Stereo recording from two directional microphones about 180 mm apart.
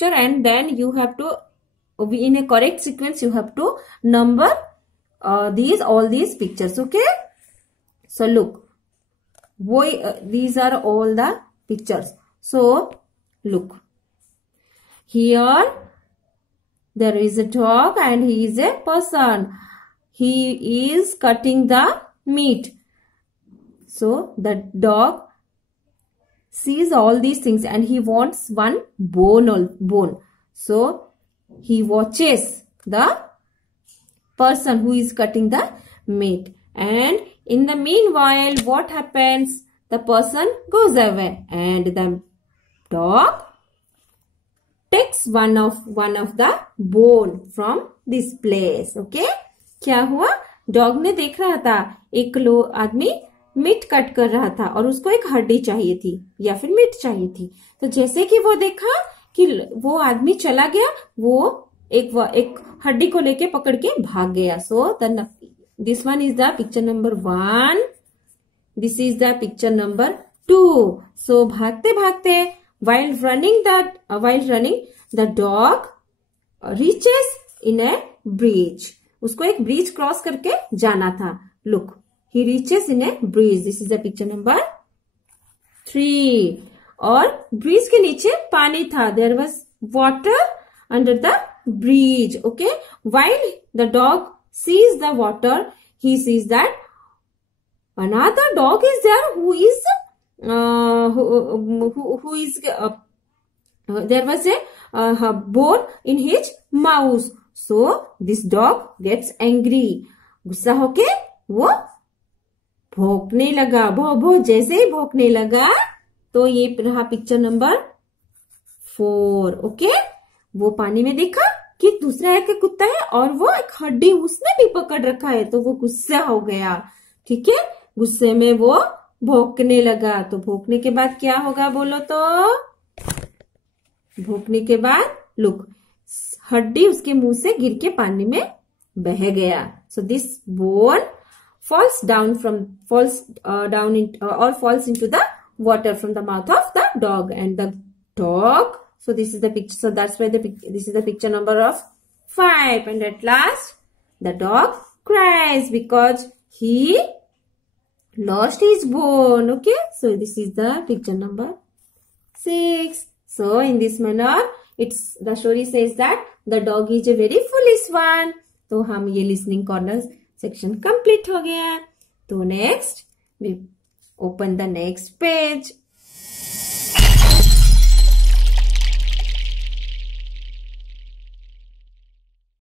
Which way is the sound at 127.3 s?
25° right (ahead or behind).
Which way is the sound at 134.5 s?
20° right (ahead or behind).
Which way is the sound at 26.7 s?
20° right (ahead or behind).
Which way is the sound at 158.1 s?
15° right (ahead or behind).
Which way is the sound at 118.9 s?
30° right (ahead or behind).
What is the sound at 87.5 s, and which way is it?
A woman's voice, 15° right (ahead or behind).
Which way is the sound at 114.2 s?
20° right (ahead or behind).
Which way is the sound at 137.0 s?
20° right (ahead or behind).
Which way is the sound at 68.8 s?
25° right (ahead or behind).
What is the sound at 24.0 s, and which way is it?
Speech, 20° right (ahead or behind).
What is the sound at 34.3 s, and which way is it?
Speech, 20° right (ahead or behind).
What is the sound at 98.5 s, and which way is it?
Speech, 15° right (ahead or behind).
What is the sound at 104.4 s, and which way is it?
Speech, 20° right (ahead or behind).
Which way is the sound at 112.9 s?
15° right (ahead or behind).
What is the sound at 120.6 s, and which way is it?
A woman's voice, 15° right (ahead or behind).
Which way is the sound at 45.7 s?
25° right (ahead or behind).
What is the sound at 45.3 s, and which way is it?
Speech, 25° right (ahead or behind).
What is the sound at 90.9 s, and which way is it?
A woman's voice, 20° right (ahead or behind).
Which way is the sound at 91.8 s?
20° right (ahead or behind).